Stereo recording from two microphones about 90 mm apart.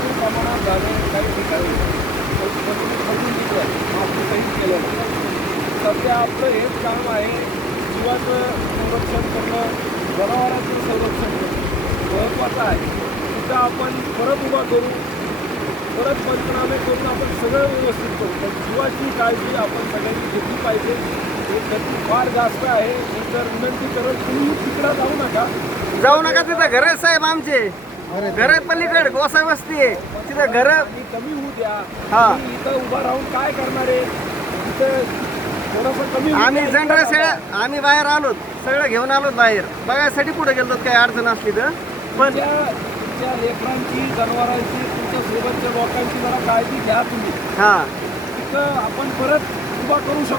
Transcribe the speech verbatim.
प्रमाणात झाले, काही ठिकाणी खचून दिलं, आपलं काही केलं नाही. सध्या आपलं हेच काम आहे, जीवाचं संरक्षण करणं, जनावरांचं संरक्षण करणं महत्त्वाचं आहे. तिथं आपण परत उभा करू, परत पंचनामे करून आपण सगळं व्यवस्थित करू. पण जीवाची काळजी आपण सगळ्यांनी घेतली पाहिजे. हे गती फार जास्त आहे. तर विनंती करत तुम्ही तिकडं जाऊ नका जाऊ नका तिथं घर आहे साहेब, आमचे घर पलीकडे गोसा वस्ती आहे, तिथं घर कमी होऊ द्या. हा इथं उभा राहून काय करणार आहे, तिथं थोडंसं कमी. आम्ही जनरल सेळा आम्ही बाहेर आलो, सगळं घेऊन आलो बाहेर बघायसाठी. पुढे गेलो काय अडचण असली तर. पण तुमच्या लेकरांची, जनावरांची, तुमच्या सोबतच्या लोकांची जरा काळजी घ्या तुम्ही. हा तिथं आपण परत उभा करू शकतो.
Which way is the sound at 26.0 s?
20° left (ahead or behind).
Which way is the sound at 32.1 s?
15° left (ahead or behind).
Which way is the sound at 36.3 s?
20° left (ahead or behind).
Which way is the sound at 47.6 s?
15° left (ahead or behind).